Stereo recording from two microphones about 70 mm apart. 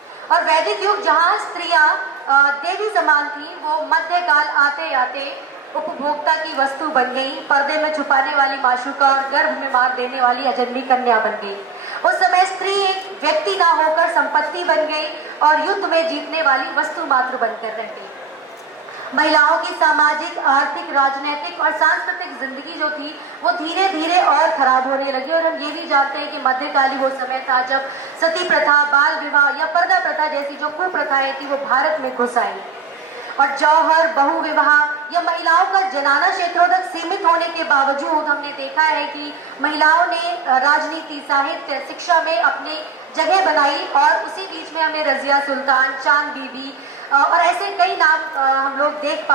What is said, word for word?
और वैदिक युग जहाँ स्त्रियाँ देवी समान थी, वो मध्यकाल आते आते उपभोक्ता की वस्तु बन गई, पर्दे में छुपाने वाली माशूका और गर्भ में मार देने वाली अजन्मी कन्या बन गई। उस समय स्त्री एक व्यक्ति ना होकर संपत्ति बन गई और युद्ध में जीतने वाली वस्तु मात्र बनकर रह गई। महिलाओं की सामाजिक, आर्थिक, राजनीतिक और सांस्कृतिक जिंदगी जो थी वो धीरे धीरे और खराब होने लगी। और हम ये भी जानते हैं कि मध्यकालीन वो समय था जब सती प्रथा, बाल विवाह या पर्दा प्रथा जैसी जो कुप्रथाएं थी वो भारत में घुस आई। और जौहर, बहु विवाह या महिलाओं का जनाना क्षेत्रों तक सीमित होने के बावजूद हमने देखा है कि महिलाओं ने राजनीति, साहित्य, शिक्षा में अपनी जगह बनाई। और उसी बीच में हमें रजिया सुल्तान, चांद बीबी और ऐसे कई नाम हम लोग देख पा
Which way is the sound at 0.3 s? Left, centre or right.
Right.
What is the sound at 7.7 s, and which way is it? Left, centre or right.
A woman's voice, right.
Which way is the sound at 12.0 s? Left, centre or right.
Right.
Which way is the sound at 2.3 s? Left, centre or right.
Right.